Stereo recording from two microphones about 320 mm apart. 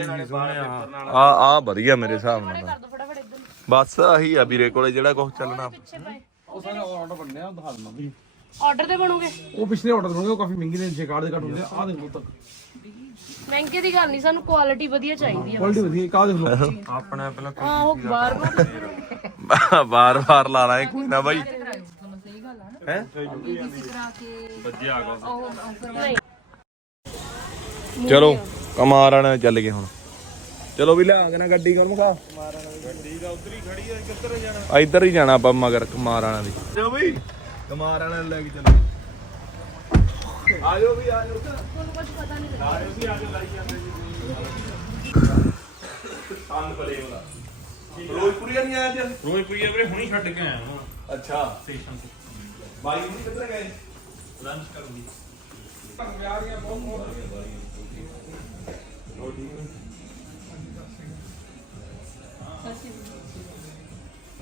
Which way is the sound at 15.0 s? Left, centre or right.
Right.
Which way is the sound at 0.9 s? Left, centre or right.
Centre.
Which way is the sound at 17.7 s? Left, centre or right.
Centre.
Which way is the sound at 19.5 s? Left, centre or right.
Centre.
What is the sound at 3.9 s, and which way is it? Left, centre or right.
Speech, right.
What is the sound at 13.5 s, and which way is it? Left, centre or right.
Speech, right.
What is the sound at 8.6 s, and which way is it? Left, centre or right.
A man's voice, right.